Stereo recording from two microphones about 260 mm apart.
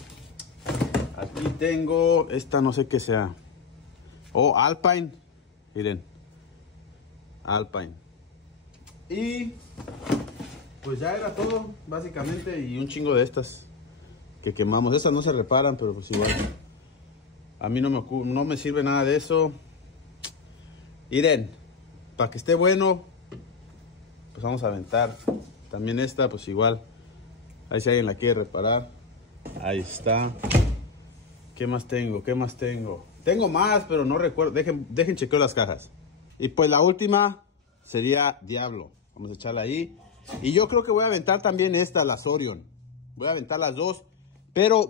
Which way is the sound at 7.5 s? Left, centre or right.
Left.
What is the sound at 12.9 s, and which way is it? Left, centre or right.
Speech, left.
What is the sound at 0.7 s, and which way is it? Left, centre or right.
Door, centre.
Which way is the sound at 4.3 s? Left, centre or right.
Left.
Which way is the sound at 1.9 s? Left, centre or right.
Left.